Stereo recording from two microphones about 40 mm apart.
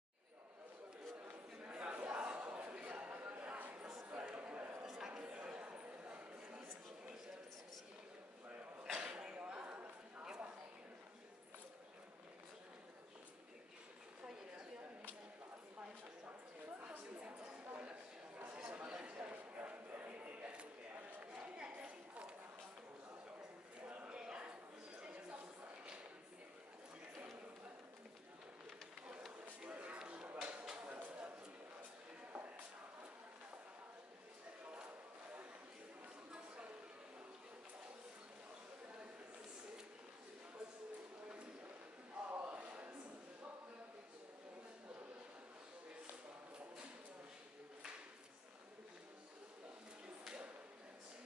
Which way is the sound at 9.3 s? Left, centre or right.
Right.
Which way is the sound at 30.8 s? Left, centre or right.
Right.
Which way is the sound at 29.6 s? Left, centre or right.
Right.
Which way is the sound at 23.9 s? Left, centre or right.
Right.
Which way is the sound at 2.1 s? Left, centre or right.
Right.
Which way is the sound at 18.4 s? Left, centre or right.
Right.